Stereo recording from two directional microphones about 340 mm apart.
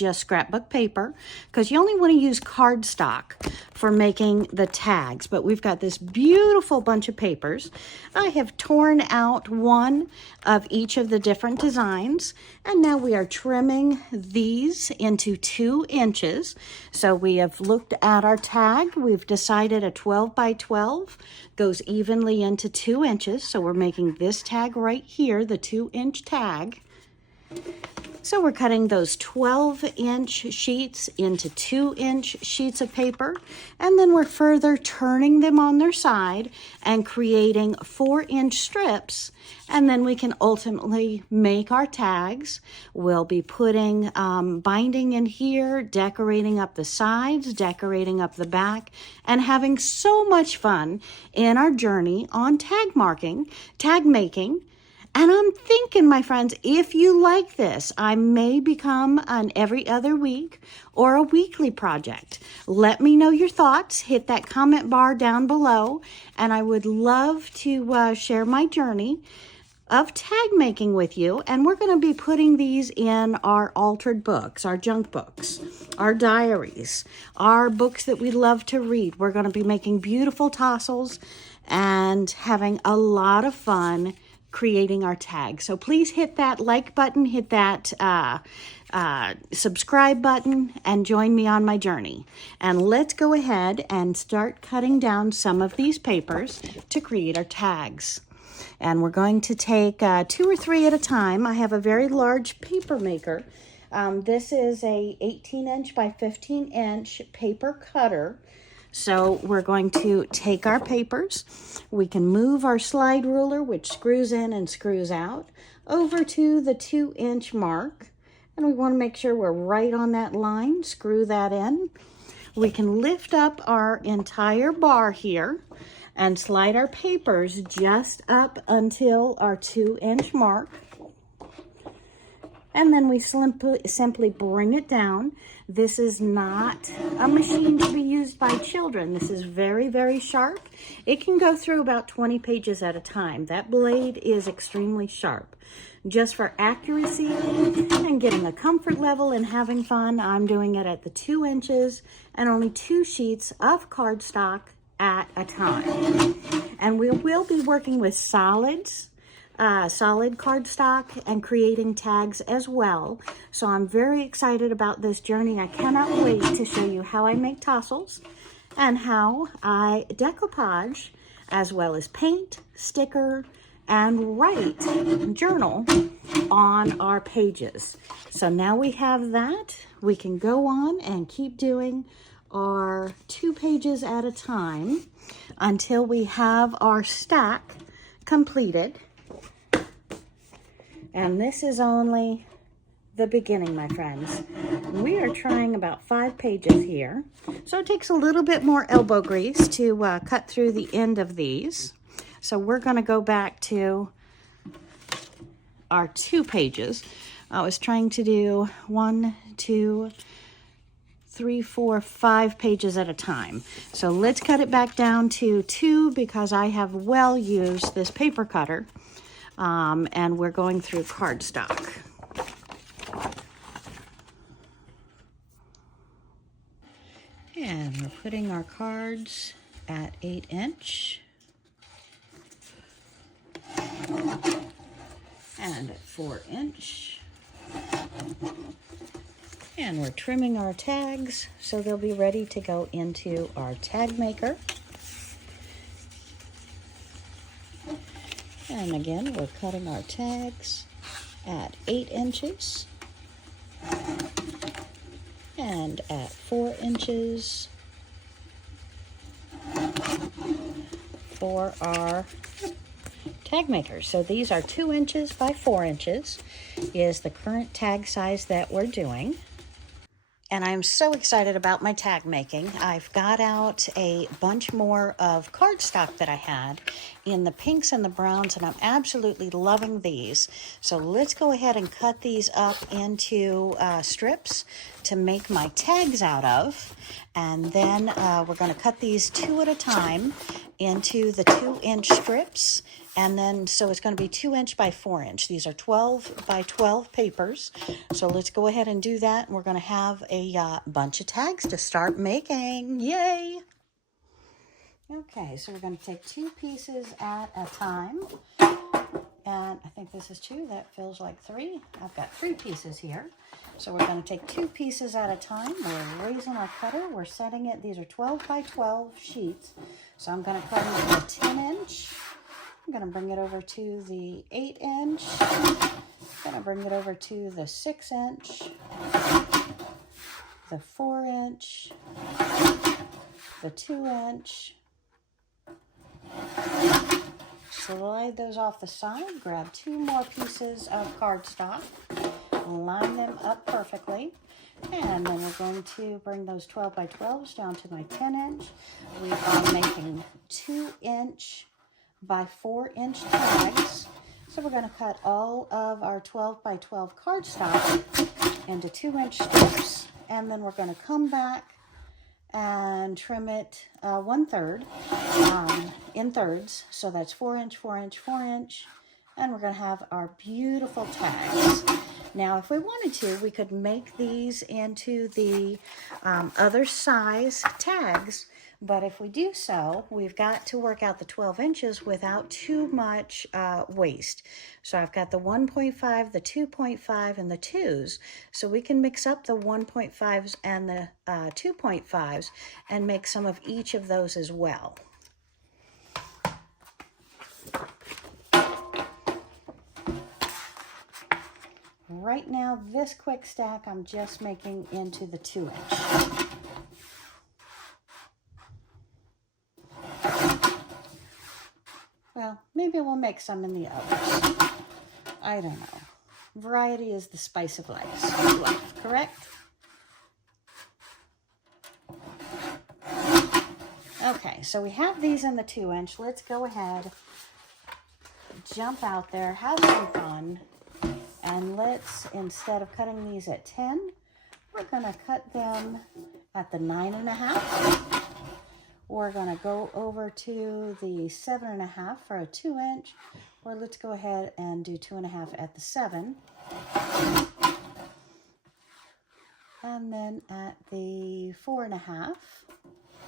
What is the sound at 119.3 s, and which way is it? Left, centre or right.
Speech, centre.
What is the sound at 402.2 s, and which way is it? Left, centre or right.
Speech, centre.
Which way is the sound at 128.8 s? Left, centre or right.
Centre.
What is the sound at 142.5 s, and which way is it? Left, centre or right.
Speech, centre.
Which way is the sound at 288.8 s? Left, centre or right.
Right.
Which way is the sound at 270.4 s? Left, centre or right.
Centre.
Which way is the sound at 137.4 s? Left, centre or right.
Centre.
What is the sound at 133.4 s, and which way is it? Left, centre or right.
Speech, right.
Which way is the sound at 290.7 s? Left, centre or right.
Right.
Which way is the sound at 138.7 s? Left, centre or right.
Right.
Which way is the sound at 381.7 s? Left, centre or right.
Right.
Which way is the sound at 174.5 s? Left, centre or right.
Centre.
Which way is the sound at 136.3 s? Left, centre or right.
Right.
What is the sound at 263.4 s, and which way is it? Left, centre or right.
Speech, centre.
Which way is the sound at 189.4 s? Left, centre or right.
Centre.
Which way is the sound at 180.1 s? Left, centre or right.
Centre.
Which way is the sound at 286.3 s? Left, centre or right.
Centre.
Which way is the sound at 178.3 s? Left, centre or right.
Right.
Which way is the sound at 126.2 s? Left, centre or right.
Centre.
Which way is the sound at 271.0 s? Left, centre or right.
Centre.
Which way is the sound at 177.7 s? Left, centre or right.
Centre.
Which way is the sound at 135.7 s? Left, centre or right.
Centre.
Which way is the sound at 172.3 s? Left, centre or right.
Right.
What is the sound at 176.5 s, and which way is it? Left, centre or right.
Speech, right.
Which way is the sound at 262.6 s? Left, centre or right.
Centre.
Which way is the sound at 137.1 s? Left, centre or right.
Right.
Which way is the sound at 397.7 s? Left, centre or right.
Centre.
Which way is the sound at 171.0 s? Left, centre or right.
Centre.